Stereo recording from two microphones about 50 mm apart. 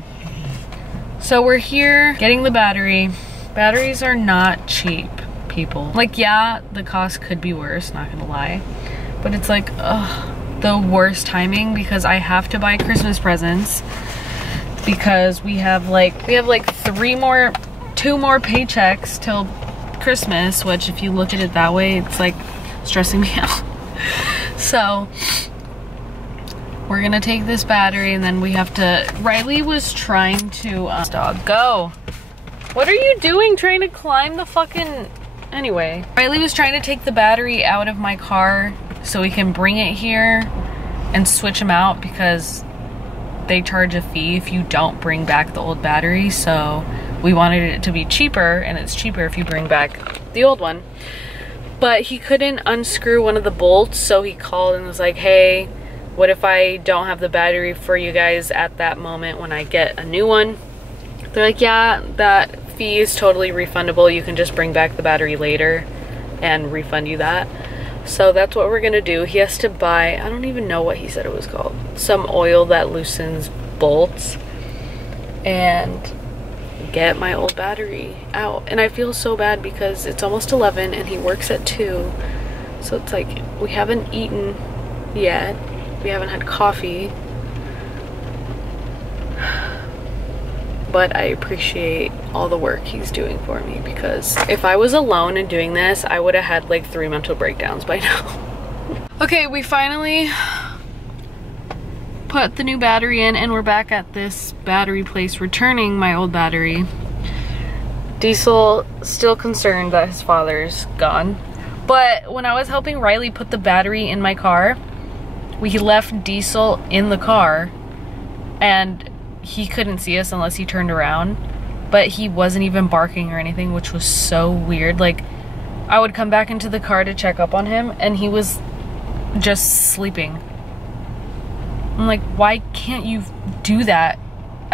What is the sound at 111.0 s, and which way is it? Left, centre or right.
Speech, centre.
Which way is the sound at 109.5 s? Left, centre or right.
Right.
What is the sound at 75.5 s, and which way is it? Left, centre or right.
Speech, right.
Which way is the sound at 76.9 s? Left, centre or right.
Centre.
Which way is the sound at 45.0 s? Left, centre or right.
Centre.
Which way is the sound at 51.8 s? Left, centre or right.
Centre.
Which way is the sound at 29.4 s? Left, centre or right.
Left.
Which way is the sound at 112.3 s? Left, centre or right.
Centre.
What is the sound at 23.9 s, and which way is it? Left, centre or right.
Gasp, centre.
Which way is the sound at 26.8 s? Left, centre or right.
Centre.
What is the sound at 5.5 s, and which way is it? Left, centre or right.
Speech, centre.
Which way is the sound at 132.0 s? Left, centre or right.
Centre.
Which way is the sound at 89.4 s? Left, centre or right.
Right.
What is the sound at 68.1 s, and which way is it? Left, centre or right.
Speech, centre.